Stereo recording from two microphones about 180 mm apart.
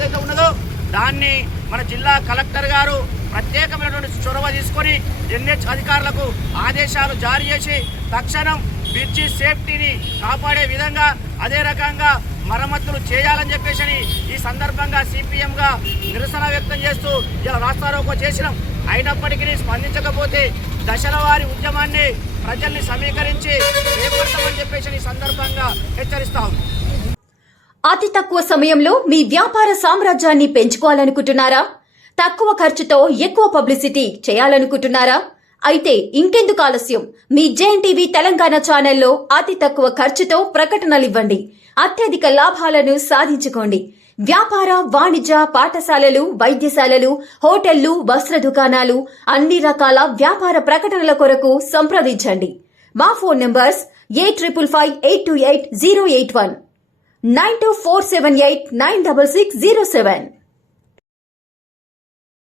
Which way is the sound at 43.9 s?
Centre (ahead or behind).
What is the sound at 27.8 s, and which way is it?
A woman's voice, centre (ahead or behind).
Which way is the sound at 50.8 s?
Centre (ahead or behind).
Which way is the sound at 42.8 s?
Centre (ahead or behind).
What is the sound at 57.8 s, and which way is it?
A woman's voice, 15° left (ahead or behind).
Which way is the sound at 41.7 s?
5° left (ahead or behind).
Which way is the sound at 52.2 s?
15° left (ahead or behind).